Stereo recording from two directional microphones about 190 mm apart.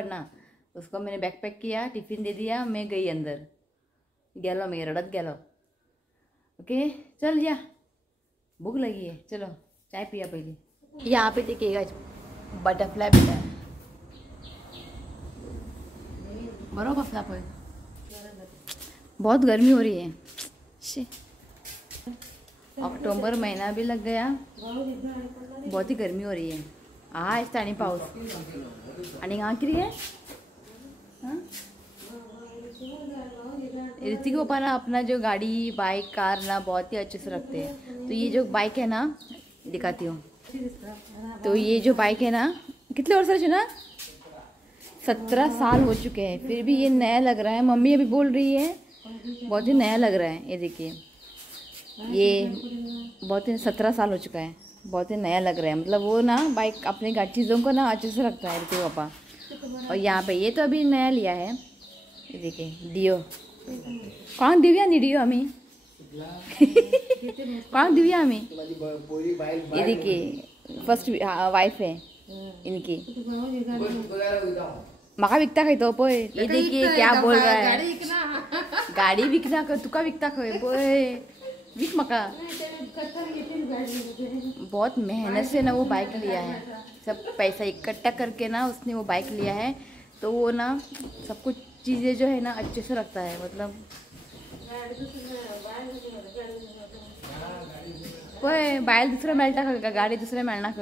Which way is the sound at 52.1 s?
5° right (ahead or behind).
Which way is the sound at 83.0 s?
20° left (ahead or behind).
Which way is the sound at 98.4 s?
10° left (ahead or behind).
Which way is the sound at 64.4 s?
Centre (ahead or behind).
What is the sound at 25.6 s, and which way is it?
A woman's voice, centre (ahead or behind).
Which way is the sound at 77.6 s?
40° right (ahead or behind).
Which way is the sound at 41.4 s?
Centre (ahead or behind).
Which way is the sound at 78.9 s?
Centre (ahead or behind).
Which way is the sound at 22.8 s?
5° left (ahead or behind).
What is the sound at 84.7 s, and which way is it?
A woman's voice, centre (ahead or behind).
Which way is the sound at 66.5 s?
Centre (ahead or behind).